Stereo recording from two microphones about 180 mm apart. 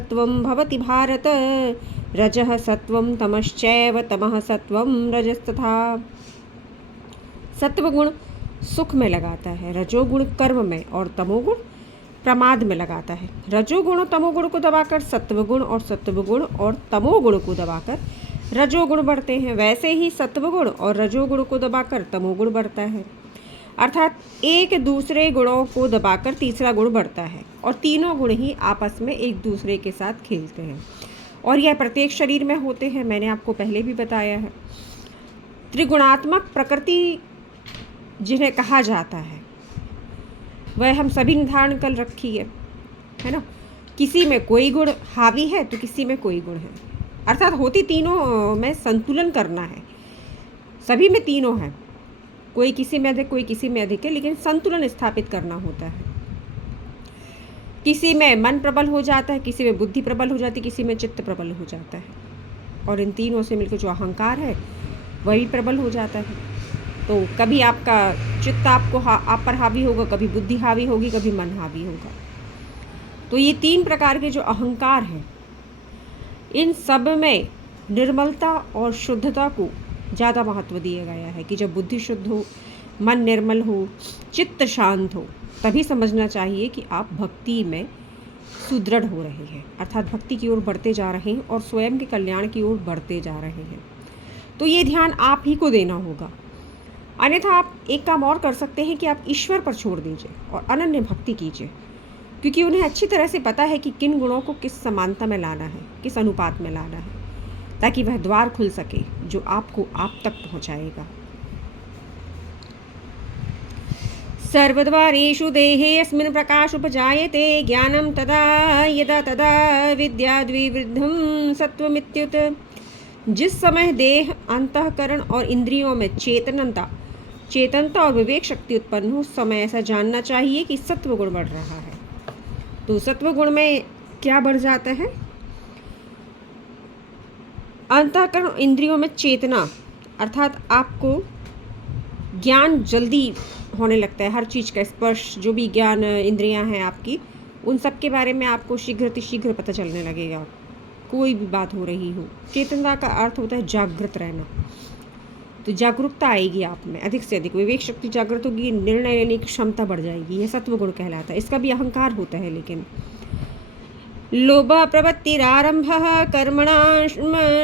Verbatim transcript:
सत्वं भवति भारत रजः सत्वं तमश्चैव तमः सत्वं रजस्तथा। सत्वगुण सुख में लगाता है, रजोगुण कर्म में और तमोगुण प्रमाद में लगाता है। रजोगुण और तमोगुण को दबाकर सत्वगुण और सत्वगुण और तमोगुण को दबाकर रजोगुण बढ़ते हैं। वैसे ही सत्वगुण और रजोगुण को दबाकर तमोगुण बढ़ता है। अर्थात एक दूसरे गुणों को दबाकर तीसरा गुण बढ़ता है और तीनों गुण ही आपस में एक दूसरे के साथ खेलते हैं और यह प्रत्येक शरीर में होते हैं। मैंने आपको पहले भी बताया है। त्रिगुणात्मक प्रकृति जिन्हें कहा जाता है वह हम सभी निर्धारण कर रखी है, है ना। किसी में कोई गुण हावी है तो किसी में कोई गुण है, अर्थात होती तीनों में संतुलन करना है। सभी में तीनों हैं, कोई किसी में अधिक कोई किसी में अधिक है, लेकिन संतुलन स्थापित करना होता है। किसी में मन प्रबल हो जाता है, किसी में बुद्धि प्रबल हो जाती है, किसी में चित्त प्रबल हो जाता है और इन तीनों से मिलकर जो अहंकार है वही प्रबल हो जाता है। तो कभी आपका चित्त आपको हा, आप पर हावी होगा, कभी बुद्धि हावी होगी, कभी मन हावी होगा। तो ये तीन प्रकार के जो अहंकार हैं इन सब में निर्मलता और शुद्धता को ज़्यादा महत्व दिया गया है कि जब बुद्धि शुद्ध हो, मन निर्मल हो, चित्त शांत हो, तभी समझना चाहिए कि आप भक्ति में सुदृढ़ हो रहे हैं, अर्थात भक्ति की ओर बढ़ते जा रहे हैं और स्वयं के कल्याण की ओर बढ़ते जा रहे हैं। तो ये ध्यान आप ही को देना होगा। अन्यथा आप एक काम और कर सकते हैं कि आप ईश्वर पर छोड़ दीजिए और अनन्य भक्ति कीजिए, क्योंकि उन्हें अच्छी तरह से पता है कि किन गुणों को किस समानता में लाना है, किस अनुपात में लाना है, ताकि वह द्वार खुल सके जो आपको आप तक पहुंचाएगा। सर्वद्वारेषु देहे अस्मिन् प्रकाश उपजायते ज्ञानं तदा यदा तदा विद्या द्विवृद्धं सत्वमित्युत। जिस समय देह, अंतःकरण और इंद्रियों में चेतनता चेतनता और विवेक शक्ति उत्पन्न हो, उस समय ऐसा जानना चाहिए कि सत्व गुण बढ़ रहा है। तो सत्व गुण में क्या बढ़ जाता है? अंतःकरण और इंद्रियों में चेतना, अर्थात आपको ज्ञान जल्दी होने लगता है। हर चीज़ का स्पर्श, जो भी ज्ञान इंद्रियां हैं आपकी, उन सब के बारे में आपको शीघ्र पता चलने लगेगा। कोई भी बात हो रही हो, चेतना का अर्थ होता है जागृत रहना। तो जागरूकता आएगी आप में, अधिक से अधिक विवेक शक्ति जागृत होगी, निर्णय लेने की क्षमता बढ़ जाएगी। यह सत्व गुण कहलाता है। इसका भी अहंकार होता है। लेकिन लोभ प्रवृत्तिरारंभः कर्मणां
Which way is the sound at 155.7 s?
35° right (ahead or behind).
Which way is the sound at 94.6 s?
35° right (ahead or behind).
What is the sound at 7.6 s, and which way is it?
A woman's voice, 30° right (ahead or behind).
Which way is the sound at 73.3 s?
35° right (ahead or behind).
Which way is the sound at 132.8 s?
40° right (ahead or behind).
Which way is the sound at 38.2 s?
35° right (ahead or behind).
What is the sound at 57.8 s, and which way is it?
A woman's voice, 35° right (ahead or behind).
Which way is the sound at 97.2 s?
35° right (ahead or behind).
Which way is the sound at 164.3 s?
35° right (ahead or behind).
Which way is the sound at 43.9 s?
35° right (ahead or behind).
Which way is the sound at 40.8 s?
35° right (ahead or behind).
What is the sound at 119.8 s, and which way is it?
A woman's voice, 35° right (ahead or behind).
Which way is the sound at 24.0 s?
35° right (ahead or behind).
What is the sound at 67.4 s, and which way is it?
A woman's voice, 40° right (ahead or behind).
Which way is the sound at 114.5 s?
35° right (ahead or behind).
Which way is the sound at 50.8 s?
40° right (ahead or behind).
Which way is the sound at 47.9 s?
35° right (ahead or behind).